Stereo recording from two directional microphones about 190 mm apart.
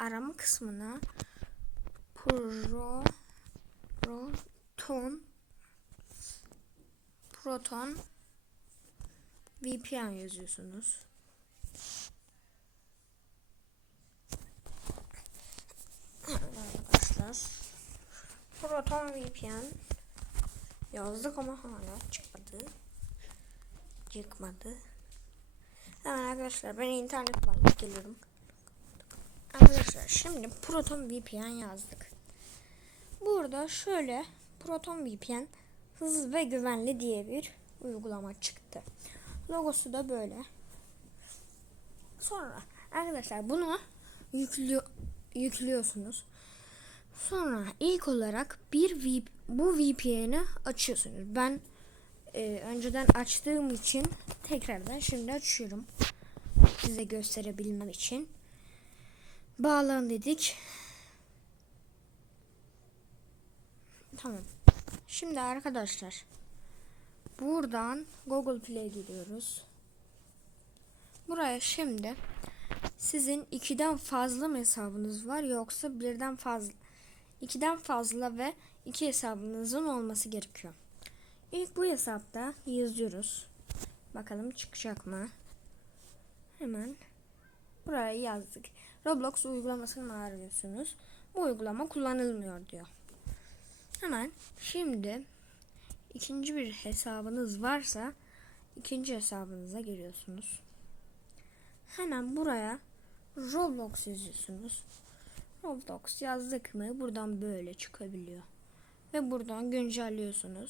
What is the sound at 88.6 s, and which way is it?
A woman's voice, 10° left (ahead or behind).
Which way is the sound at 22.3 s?
5° right (ahead or behind).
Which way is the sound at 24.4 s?
Centre (ahead or behind).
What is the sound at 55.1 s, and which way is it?
Speech, 15° left (ahead or behind).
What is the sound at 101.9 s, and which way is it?
A woman's voice, 10° left (ahead or behind).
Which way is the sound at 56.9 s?
5° left (ahead or behind).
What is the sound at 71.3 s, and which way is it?
A woman's voice, centre (ahead or behind).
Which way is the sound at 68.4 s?
10° left (ahead or behind).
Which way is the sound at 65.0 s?
Centre (ahead or behind).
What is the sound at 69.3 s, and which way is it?
Speech, 20° left (ahead or behind).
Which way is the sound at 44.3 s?
15° left (ahead or behind).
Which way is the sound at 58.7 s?
Centre (ahead or behind).